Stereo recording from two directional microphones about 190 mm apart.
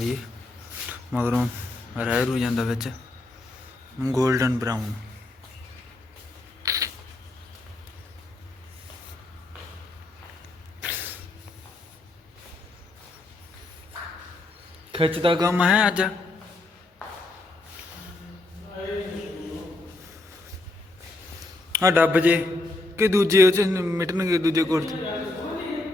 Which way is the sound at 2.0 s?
5° right (ahead or behind).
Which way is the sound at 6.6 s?
15° right (ahead or behind).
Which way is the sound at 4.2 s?
15° right (ahead or behind).